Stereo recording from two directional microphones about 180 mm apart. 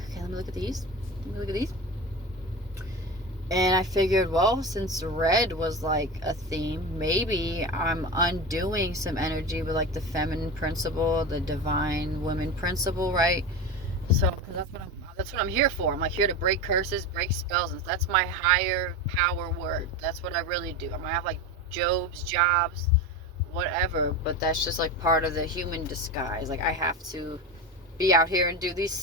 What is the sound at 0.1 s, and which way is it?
Vehicle, 20° right (ahead or behind).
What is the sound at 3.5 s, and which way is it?
Speech, 20° right (ahead or behind).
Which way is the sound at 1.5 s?
20° right (ahead or behind).